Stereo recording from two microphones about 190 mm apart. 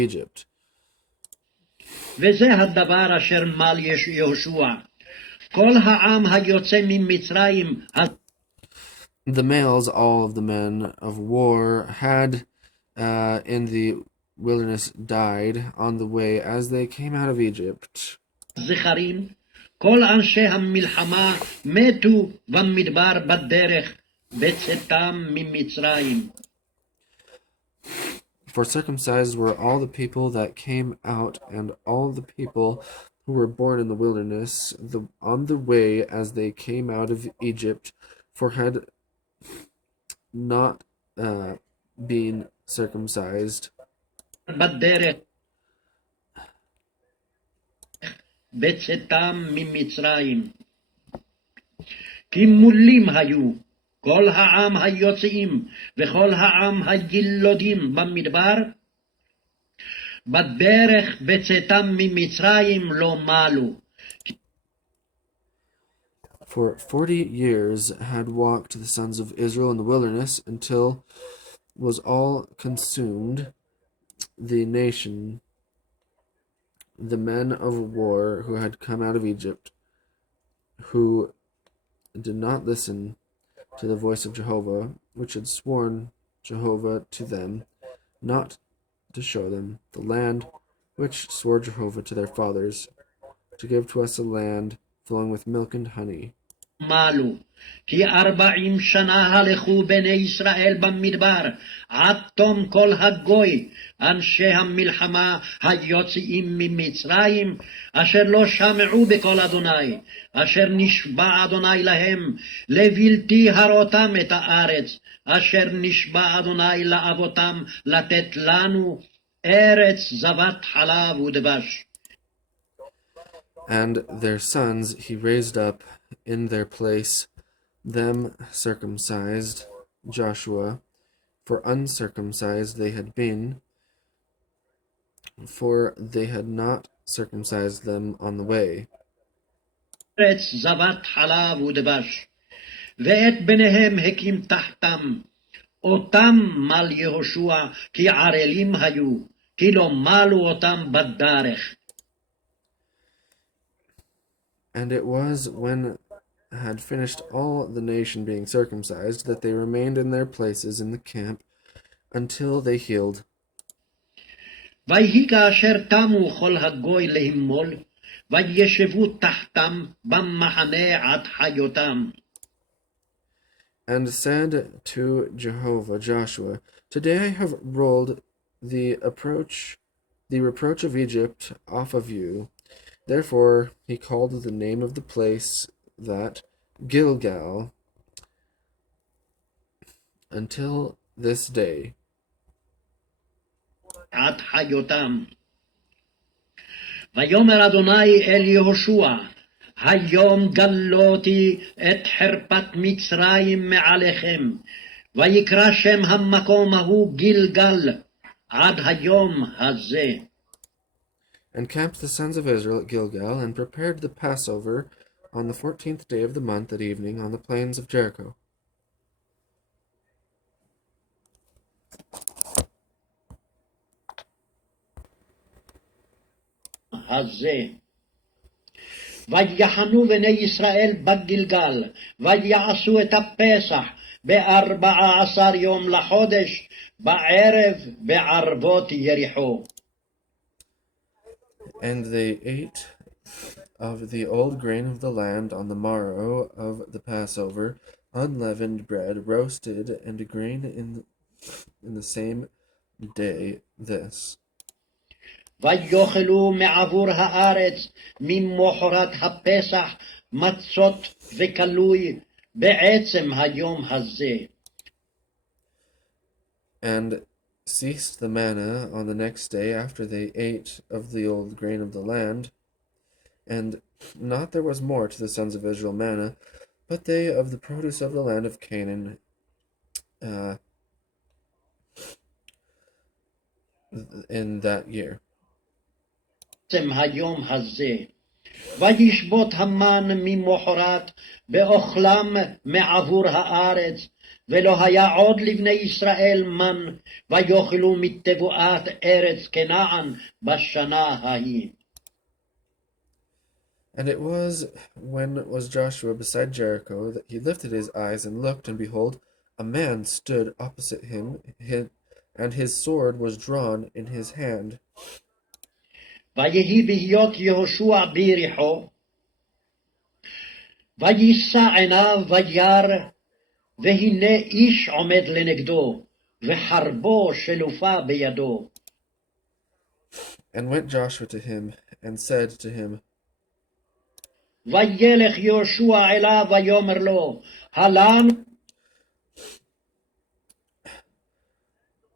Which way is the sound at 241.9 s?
45° left (ahead or behind).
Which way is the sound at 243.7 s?
45° left (ahead or behind).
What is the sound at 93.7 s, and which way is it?
Speech, 45° left (ahead or behind).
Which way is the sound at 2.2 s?
60° right (ahead or behind).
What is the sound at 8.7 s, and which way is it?
Speech, 50° left (ahead or behind).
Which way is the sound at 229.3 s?
60° right (ahead or behind).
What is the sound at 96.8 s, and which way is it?
A man's voice, 60° right (ahead or behind).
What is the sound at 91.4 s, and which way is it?
Speech, 50° left (ahead or behind).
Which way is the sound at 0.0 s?
45° left (ahead or behind).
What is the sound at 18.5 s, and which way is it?
A man's voice, 55° right (ahead or behind).